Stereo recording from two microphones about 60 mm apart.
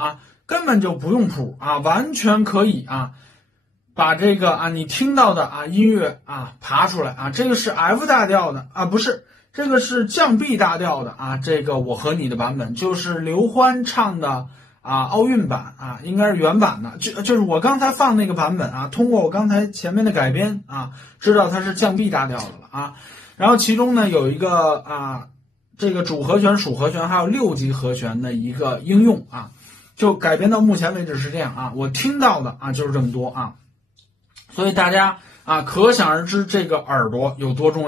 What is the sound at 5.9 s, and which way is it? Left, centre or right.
A man's voice, left.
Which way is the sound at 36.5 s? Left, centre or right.
Left.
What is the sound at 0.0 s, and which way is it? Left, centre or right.
A man's voice, left.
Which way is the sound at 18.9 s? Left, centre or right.
Left.